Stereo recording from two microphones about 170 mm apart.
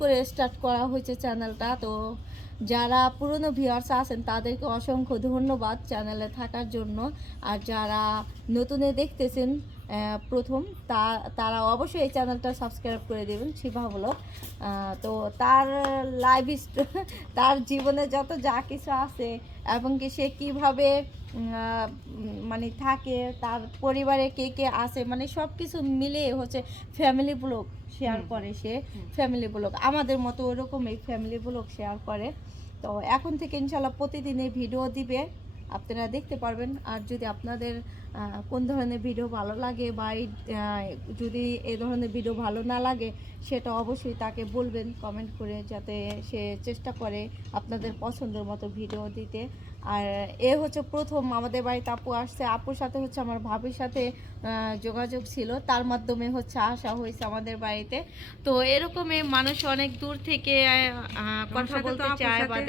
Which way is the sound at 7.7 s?
60° right (ahead or behind).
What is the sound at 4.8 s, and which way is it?
Speech, 20° right (ahead or behind).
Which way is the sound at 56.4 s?
20° right (ahead or behind).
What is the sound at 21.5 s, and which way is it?
A woman's voice, 15° right (ahead or behind).